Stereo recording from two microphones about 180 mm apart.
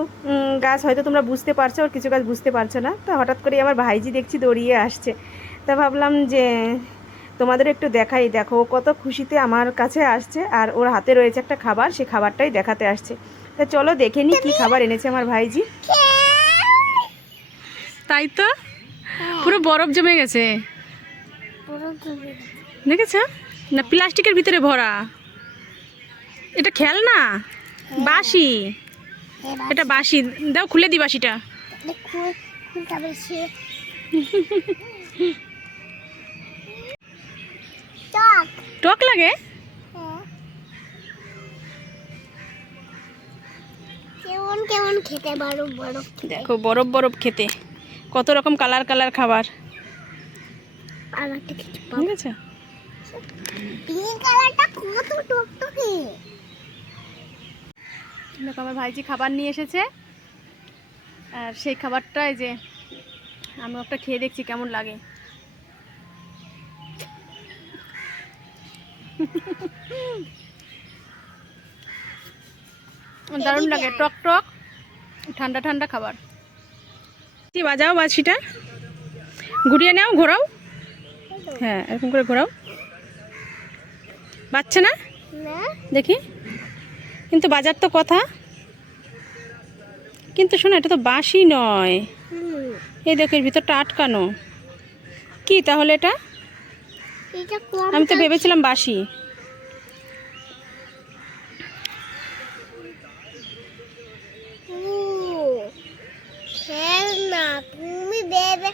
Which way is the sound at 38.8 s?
10° left (ahead or behind).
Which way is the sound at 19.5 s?
15° left (ahead or behind).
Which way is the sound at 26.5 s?
15° left (ahead or behind).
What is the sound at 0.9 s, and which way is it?
Speech, 5° left (ahead or behind).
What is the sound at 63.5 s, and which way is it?
Speech, centre (ahead or behind).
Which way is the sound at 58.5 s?
15° right (ahead or behind).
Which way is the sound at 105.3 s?
15° left (ahead or behind).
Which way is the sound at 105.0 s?
5° right (ahead or behind).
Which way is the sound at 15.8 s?
45° left (ahead or behind).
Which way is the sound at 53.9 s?
40° left (ahead or behind).